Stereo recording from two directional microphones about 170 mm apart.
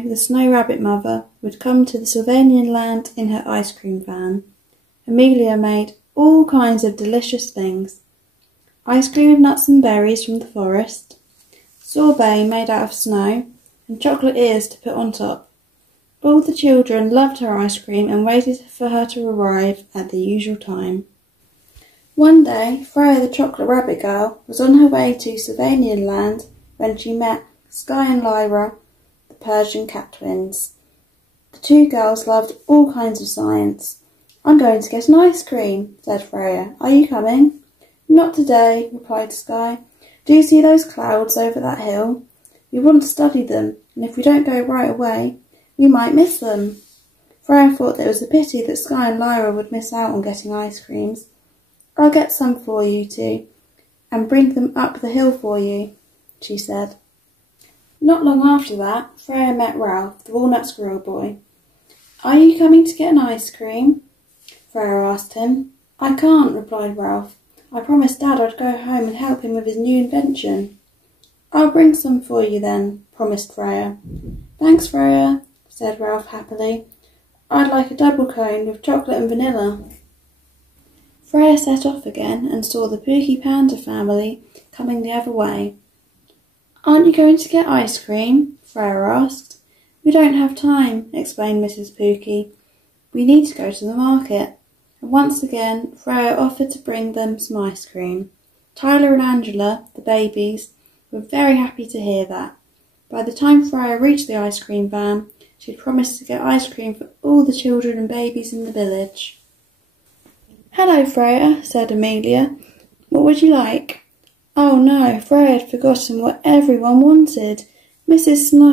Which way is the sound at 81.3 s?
35° right (ahead or behind).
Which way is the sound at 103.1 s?
30° right (ahead or behind).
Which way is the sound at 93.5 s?
35° right (ahead or behind).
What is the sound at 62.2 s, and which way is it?
Speech, 30° left (ahead or behind).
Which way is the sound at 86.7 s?
30° right (ahead or behind).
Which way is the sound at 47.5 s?
20° left (ahead or behind).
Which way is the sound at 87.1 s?
25° right (ahead or behind).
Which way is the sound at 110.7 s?
45° right (ahead or behind).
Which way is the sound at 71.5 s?
25° left (ahead or behind).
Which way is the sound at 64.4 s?
30° left (ahead or behind).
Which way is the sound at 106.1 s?
30° right (ahead or behind).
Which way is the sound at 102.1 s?
40° right (ahead or behind).